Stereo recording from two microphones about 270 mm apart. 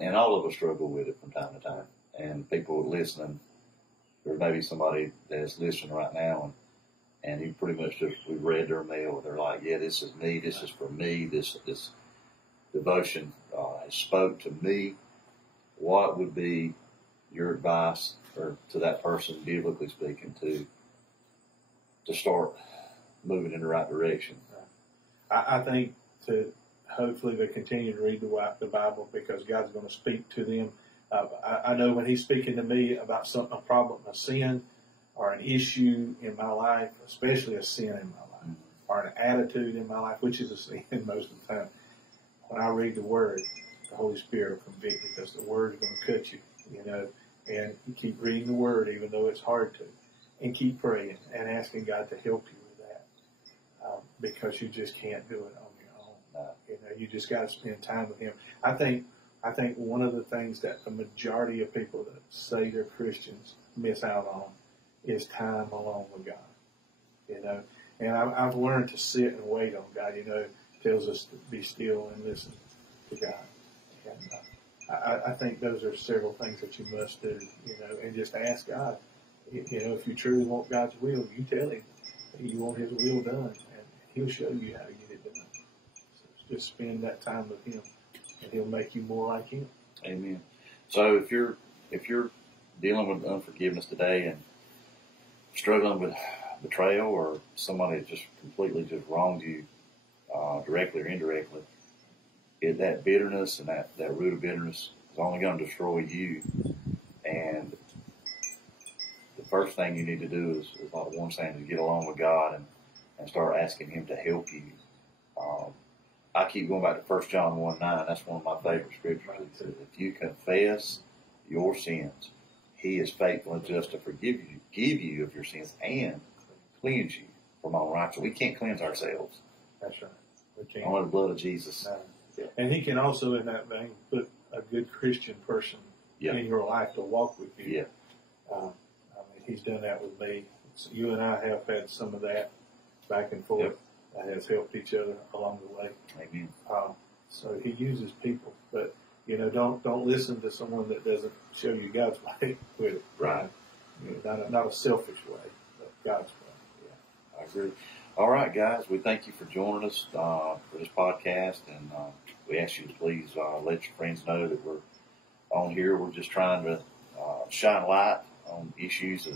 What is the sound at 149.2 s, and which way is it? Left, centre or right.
Speech, centre.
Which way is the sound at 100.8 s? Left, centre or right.
Centre.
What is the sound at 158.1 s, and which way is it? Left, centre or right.
Speech, centre.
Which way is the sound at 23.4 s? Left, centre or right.
Centre.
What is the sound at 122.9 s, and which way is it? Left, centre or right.
Speech, centre.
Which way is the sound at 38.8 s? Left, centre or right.
Centre.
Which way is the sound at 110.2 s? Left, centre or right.
Centre.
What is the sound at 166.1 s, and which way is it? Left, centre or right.
Speech, centre.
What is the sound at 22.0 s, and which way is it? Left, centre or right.
Speech, centre.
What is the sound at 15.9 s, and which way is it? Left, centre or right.
Speech, centre.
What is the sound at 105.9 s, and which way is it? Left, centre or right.
Wind chime, centre.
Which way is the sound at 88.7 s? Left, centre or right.
Centre.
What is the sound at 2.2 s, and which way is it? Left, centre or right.
Speech, centre.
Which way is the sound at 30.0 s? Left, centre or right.
Centre.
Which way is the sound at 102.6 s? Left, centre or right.
Centre.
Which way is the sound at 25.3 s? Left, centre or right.
Centre.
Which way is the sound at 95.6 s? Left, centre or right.
Centre.